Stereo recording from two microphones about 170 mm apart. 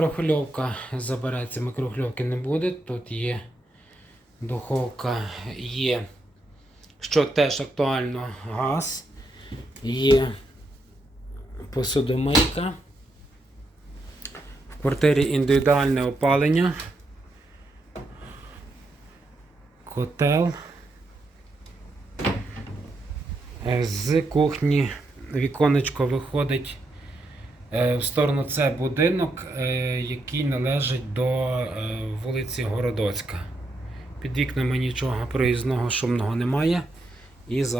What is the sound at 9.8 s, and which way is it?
Speech, 25° left (ahead or behind).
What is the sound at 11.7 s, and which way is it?
Speech, 25° left (ahead or behind).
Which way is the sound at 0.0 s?
10° left (ahead or behind).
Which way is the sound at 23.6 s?
20° right (ahead or behind).